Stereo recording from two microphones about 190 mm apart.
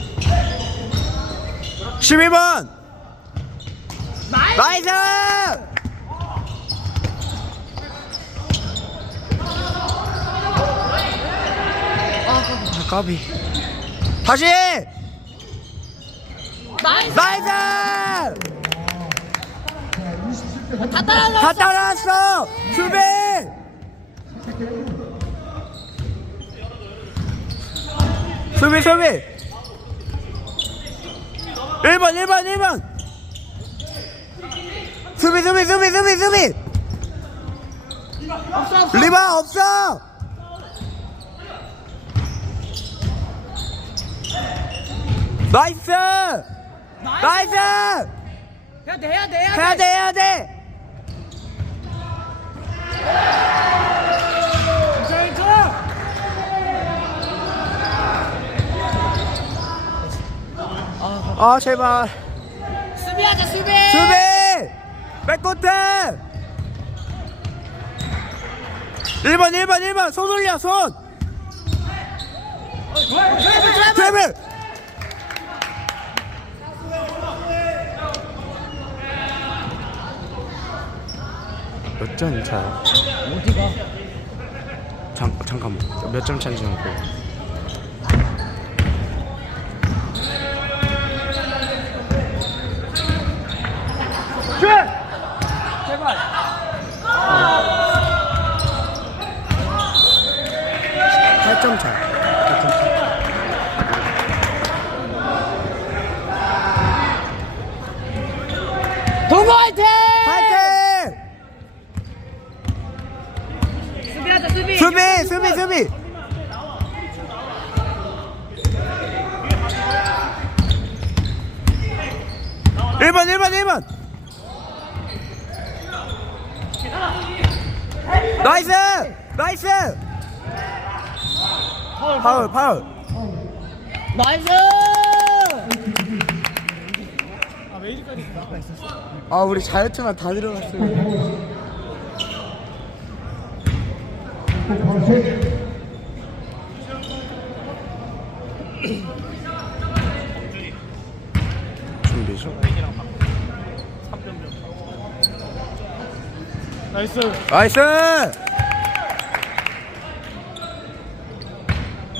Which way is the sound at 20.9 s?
30° left (ahead or behind).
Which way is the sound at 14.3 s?
Centre (ahead or behind).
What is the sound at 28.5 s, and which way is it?
A man's voice, 10° left (ahead or behind).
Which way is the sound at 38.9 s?
15° left (ahead or behind).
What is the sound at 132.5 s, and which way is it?
Speech, 15° left (ahead or behind).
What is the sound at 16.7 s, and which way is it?
Speech, 30° left (ahead or behind).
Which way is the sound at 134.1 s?
35° right (ahead or behind).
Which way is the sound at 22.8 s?
10° left (ahead or behind).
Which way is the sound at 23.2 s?
10° left (ahead or behind).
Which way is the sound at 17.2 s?
5° left (ahead or behind).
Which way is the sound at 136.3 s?
35° right (ahead or behind).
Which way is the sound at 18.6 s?
35° left (ahead or behind).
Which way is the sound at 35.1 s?
15° left (ahead or behind).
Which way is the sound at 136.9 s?
40° left (ahead or behind).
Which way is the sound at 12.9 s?
Centre (ahead or behind).